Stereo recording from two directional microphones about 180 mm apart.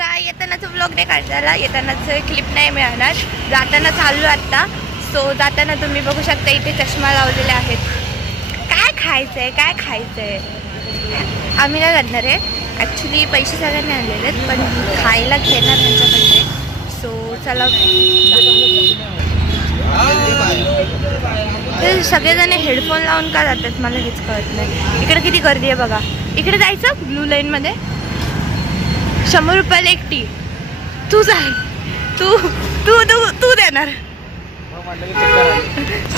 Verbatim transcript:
येतानाचं blog नाही काढताला, येतानाचं clip नाही मिळणार, जाताना चाललो आत्ता. सो जाताना तुम्ही बघू शकता इथे चष्मा लावलेले आहेत. काय खायचं आहे काय खायचं आहे आम्ही नाही करणार आहे. ॲक्च्युली पैसे सगळ्यांनी आणलेले आहेत पण खायला घेणार त्यांच्याकडे. सो चला ते सगळेजण हेडफोन लावून का जातात मला हेच कळत नाही. इकडे किती गर्दी आहे बघा. इकडे जायचं ब्लू लाईनमध्ये शंभर रुपयाला एकटी. तू जाय तू तू तू तू देणार.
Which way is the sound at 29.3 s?
5° right (ahead or behind).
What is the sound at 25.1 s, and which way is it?
Speech, 10° left (ahead or behind).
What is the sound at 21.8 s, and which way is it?
Speech, 15° left (ahead or behind).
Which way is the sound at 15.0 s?
15° left (ahead or behind).